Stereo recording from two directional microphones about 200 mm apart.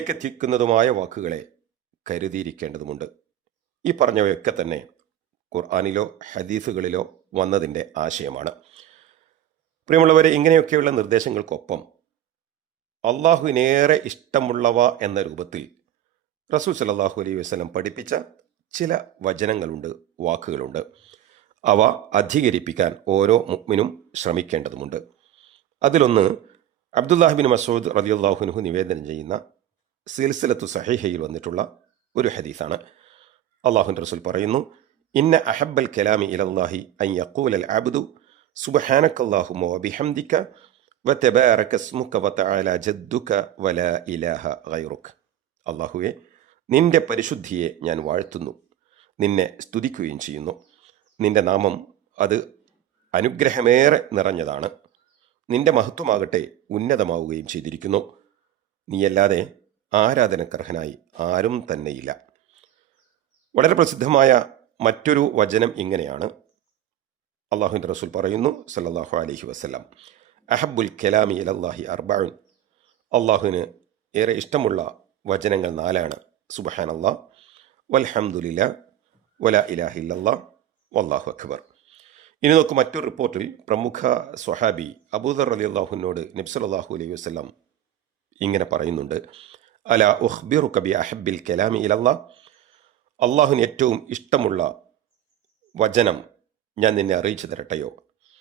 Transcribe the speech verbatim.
എത്തിക്കുന്നതുമായ വാക്കുകളെ കരുതിയിരിക്കേണ്ടതുമുണ്ട്. ഈ പറഞ്ഞവയൊക്കെ തന്നെ ഖുർആനിലോ ഹദീസുകളിലോ വന്നതിൻ്റെ ആശയമാണ്. പ്രിയമുള്ളവരെ, ഇങ്ങനെയൊക്കെയുള്ള നിർദ്ദേശങ്ങൾക്കൊപ്പം അള്ളാഹുവിനേറെ ഇഷ്ടമുള്ളവ എന്ന രൂപത്തിൽ റസൂൽ സല്ലല്ലാഹു അലൈഹി വസല്ലം പഠിപ്പിച്ച ചില വചനങ്ങളുണ്ട്, വാക്കുകളുണ്ട്. അവ അധികരിപ്പിക്കാൻ ഓരോ മുഅ്മിനും ശ്രമിക്കേണ്ടതുമുണ്ട്. അതിലൊന്ന് അബ്ദുല്ലാഹി ബിൻ മസ്ഊദ് റളിയല്ലാഹു അൻഹു നിവേദനം ചെയ്യുന്ന സിൽസിലത്തു സഹീഹയിൽ വന്നിട്ടുള്ള ഒരു ഹദീസാണ്. അള്ളാഹുവിൻ്റെ റസൂൽ പറയുന്നു, ഇന്ന അഹബ്ബൽ കലാമി ഇലല്ലാഹി അൻ യഖൂലൽ അബ്ദു സുബ്ഹാനക്കല്ലാഹുമ്മ വബിഹംദിക വതബാരക ഇസ്മുക വതആല ജദ്ദുക വലാ ഇലാഹ ഗൈറുക. അള്ളാഹുവേ, നിന്റെ പരിശുദ്ധിയെ ഞാൻ വാഴ്ത്തുന്നു, നിന്നെ സ്തുതിക്കുകയും ചെയ്യുന്നു. നിന്റെ നാമം അത് അനുഗ്രഹമേറെ നിറഞ്ഞതാണ്, നിന്റെ മഹത്വമാകട്ടെ ഉന്നതമാവുകയും ചെയ്തിരിക്കുന്നു. നീയല്ലാതെ ആരാധനക്കർഹനായി ആരും തന്നെയില്ല. വളരെ പ്രസിദ്ധമായ മറ്റൊരു വചനം ഇങ്ങനെയാണ്. അള്ളാഹുവിൻ്റെ റസൂൽ പറയുന്നു സല്ലല്ലാഹു അലൈഹി വസല്ലം, അഹബ്ബുൽ കലാമി ഇലല്ലാഹി അർബഉൻ. അള്ളാഹുവിന് ഏറെ ഇഷ്ടമുള്ള വചനങ്ങൾ നാലാണ്. സുബ്ഹാനല്ലാഹ്, വൽഹംദുലില്ലാഹ്, വലാ ഇലാഹ ഇല്ലല്ലാഹ്, വല്ലാഹു അക്ബർ. ഇനി നോക്ക്, മറ്റൊരു റിപ്പോർട്ടിൽ പ്രമുഖ സ്വഹാബി അബൂദർ റളിയല്ലാഹുവിനോട് നബി സല്ലല്ലാഹു അലൈഹി വസല്ലം ഇങ്ങനെ പറയുന്നുണ്ട്, അലാ ഉഖ്ബിറുക ബി അഹബ്ബിൽ കലാമി ഇലല്ലാഹ്. അള്ളാഹുവിന് ഏറ്റവും ഇഷ്ടമുള്ള വചനം ഞാൻ നിന്നെ അറിയിച്ചു തരട്ടെയോ?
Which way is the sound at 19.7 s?
40° right (ahead or behind).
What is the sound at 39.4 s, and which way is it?
Speech, 40° right (ahead or behind).